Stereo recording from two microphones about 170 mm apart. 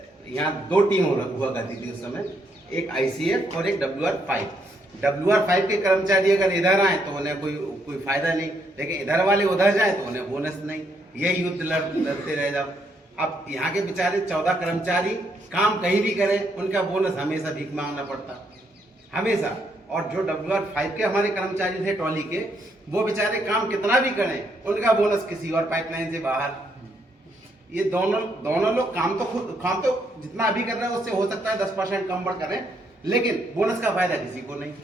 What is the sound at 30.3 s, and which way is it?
A man's voice, 15° right (ahead or behind).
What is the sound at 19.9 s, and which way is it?
A man's voice, centre (ahead or behind).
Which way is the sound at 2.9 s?
Centre (ahead or behind).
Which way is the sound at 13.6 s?
5° right (ahead or behind).